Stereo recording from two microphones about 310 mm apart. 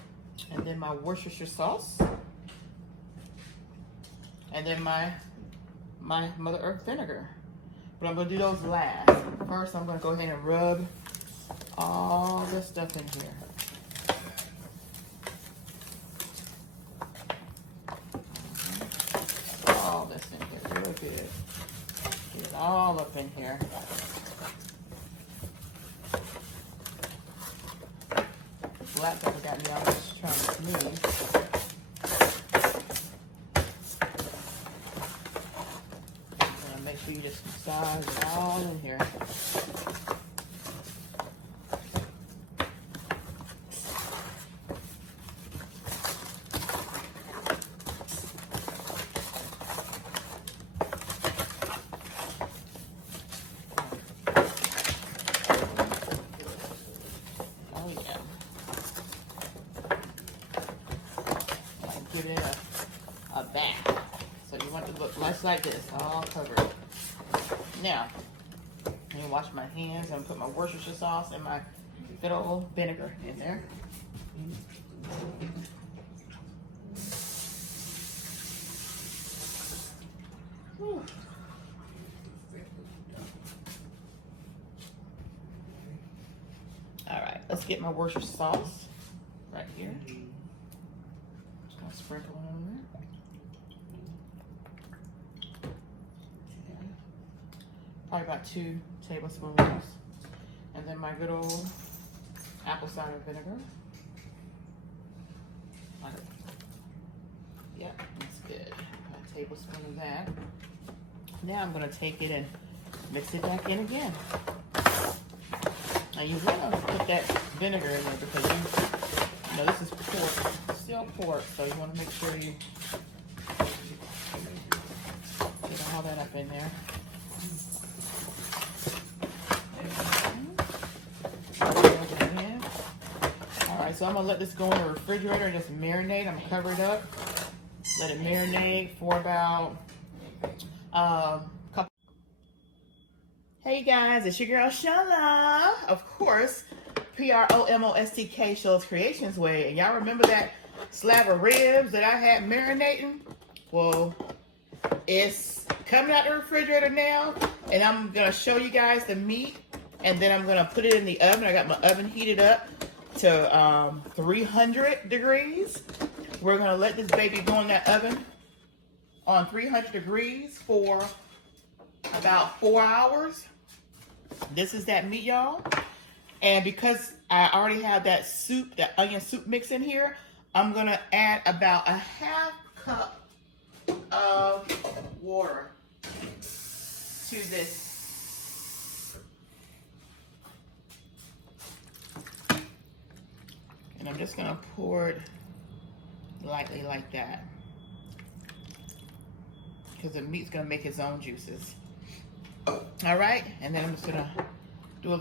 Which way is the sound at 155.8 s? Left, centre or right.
Left.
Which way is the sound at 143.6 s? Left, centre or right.
Left.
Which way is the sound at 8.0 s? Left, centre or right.
Centre.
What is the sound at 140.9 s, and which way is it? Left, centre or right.
Speech, centre.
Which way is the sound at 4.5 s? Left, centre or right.
Centre.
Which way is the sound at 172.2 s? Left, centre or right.
Left.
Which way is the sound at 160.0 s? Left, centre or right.
Left.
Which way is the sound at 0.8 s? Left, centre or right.
Centre.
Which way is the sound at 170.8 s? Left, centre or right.
Left.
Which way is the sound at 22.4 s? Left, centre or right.
Centre.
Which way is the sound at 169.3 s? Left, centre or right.
Left.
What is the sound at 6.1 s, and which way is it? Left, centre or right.
Speech, centre.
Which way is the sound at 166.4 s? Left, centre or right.
Left.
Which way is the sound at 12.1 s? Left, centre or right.
Centre.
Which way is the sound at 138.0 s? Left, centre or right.
Centre.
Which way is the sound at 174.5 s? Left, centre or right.
Left.